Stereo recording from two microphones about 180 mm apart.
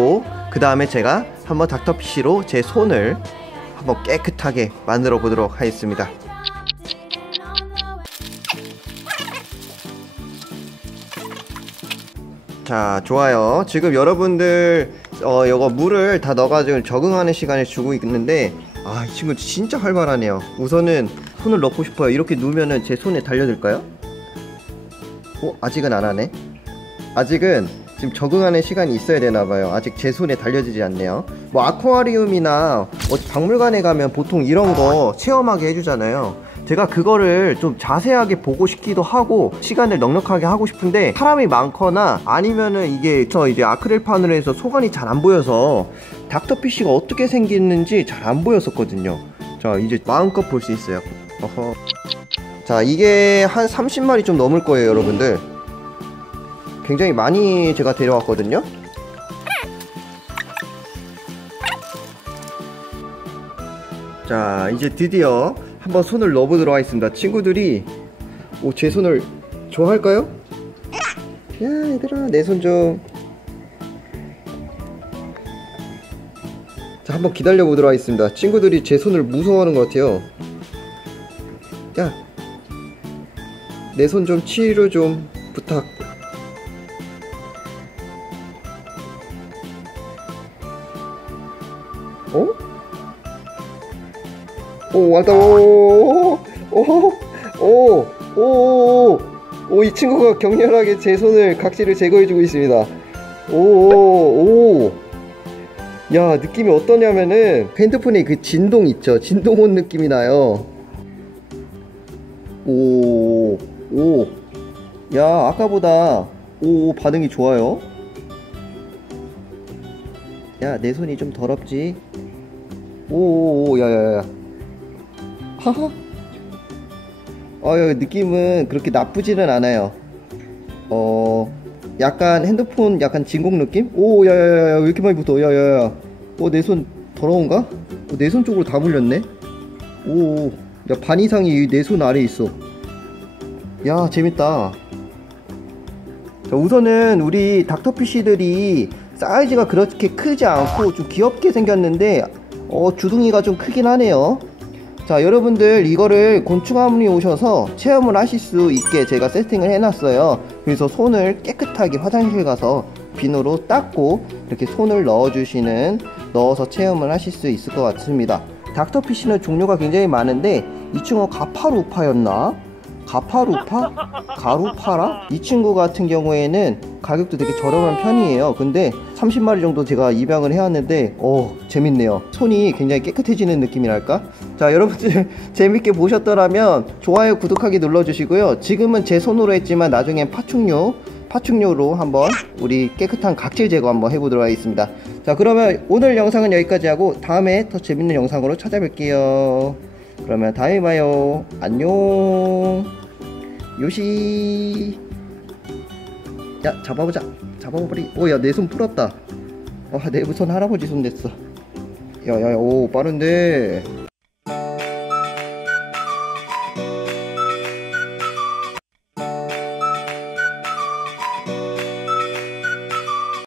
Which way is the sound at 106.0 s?
Centre (ahead or behind).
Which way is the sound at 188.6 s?
50° left (ahead or behind).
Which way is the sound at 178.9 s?
Centre (ahead or behind).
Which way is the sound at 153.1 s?
45° left (ahead or behind).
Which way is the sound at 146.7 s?
35° left (ahead or behind).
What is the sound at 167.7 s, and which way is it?
Speech, centre (ahead or behind).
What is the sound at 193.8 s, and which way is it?
Speech, centre (ahead or behind).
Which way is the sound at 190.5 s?
25° left (ahead or behind).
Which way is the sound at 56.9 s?
10° left (ahead or behind).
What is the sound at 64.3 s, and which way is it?
Speech, 5° right (ahead or behind).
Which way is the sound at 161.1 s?
50° left (ahead or behind).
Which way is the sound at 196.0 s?
Centre (ahead or behind).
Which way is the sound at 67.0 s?
10° right (ahead or behind).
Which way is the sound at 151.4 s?
45° left (ahead or behind).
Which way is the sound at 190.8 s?
5° left (ahead or behind).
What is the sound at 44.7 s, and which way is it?
Speech, 10° left (ahead or behind).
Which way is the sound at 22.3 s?
5° left (ahead or behind).